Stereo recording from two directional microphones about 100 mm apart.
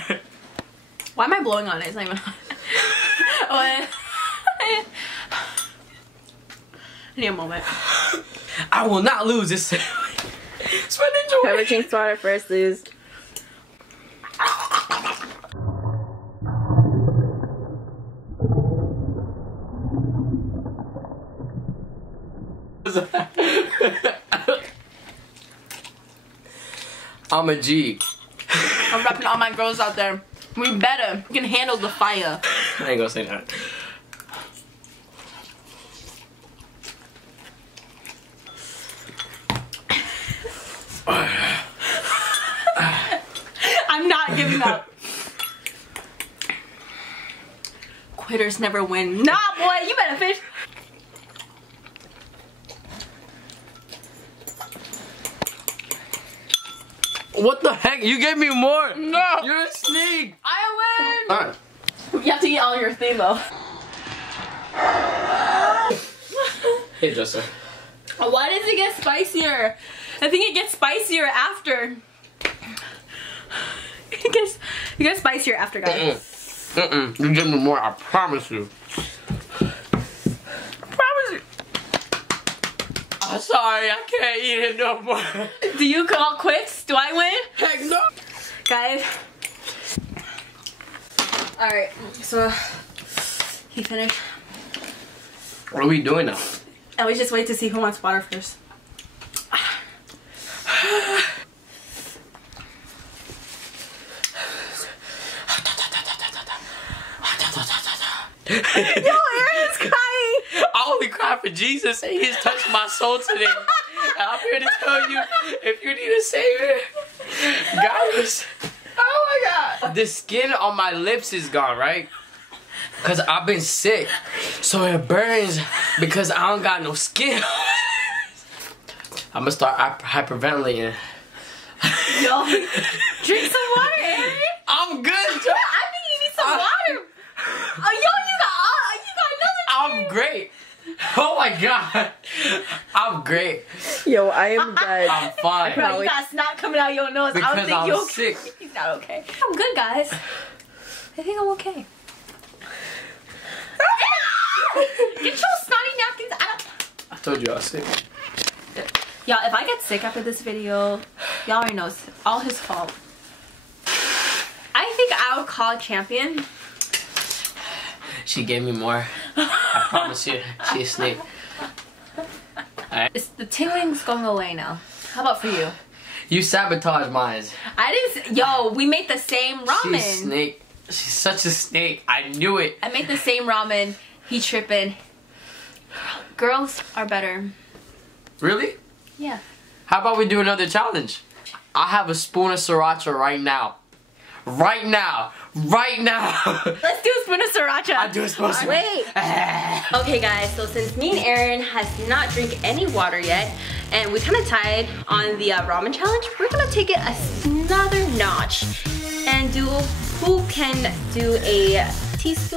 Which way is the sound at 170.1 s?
10° right (ahead or behind).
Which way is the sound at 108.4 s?
Centre (ahead or behind).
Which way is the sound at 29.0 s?
5° left (ahead or behind).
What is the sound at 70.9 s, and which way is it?
A woman's voice, 10° left (ahead or behind).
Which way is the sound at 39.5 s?
20° right (ahead or behind).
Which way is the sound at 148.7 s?
10° left (ahead or behind).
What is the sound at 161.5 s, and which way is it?
Speech, 10° left (ahead or behind).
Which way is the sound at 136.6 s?
Centre (ahead or behind).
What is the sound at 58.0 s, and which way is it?
A woman's voice, 5° right (ahead or behind).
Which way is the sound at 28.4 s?
5° right (ahead or behind).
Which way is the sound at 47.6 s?
20° left (ahead or behind).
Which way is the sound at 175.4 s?
15° right (ahead or behind).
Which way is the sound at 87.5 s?
55° right (ahead or behind).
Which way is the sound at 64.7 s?
Centre (ahead or behind).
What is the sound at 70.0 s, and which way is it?
A woman's voice, 5° left (ahead or behind).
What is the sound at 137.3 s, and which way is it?
Chuckle, 20° right (ahead or behind).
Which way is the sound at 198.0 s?
10° right (ahead or behind).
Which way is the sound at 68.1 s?
70° right (ahead or behind).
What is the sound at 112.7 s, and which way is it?
Speech, centre (ahead or behind).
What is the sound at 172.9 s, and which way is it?
Speech, 10° right (ahead or behind).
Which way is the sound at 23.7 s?
55° right (ahead or behind).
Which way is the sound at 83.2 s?
Centre (ahead or behind).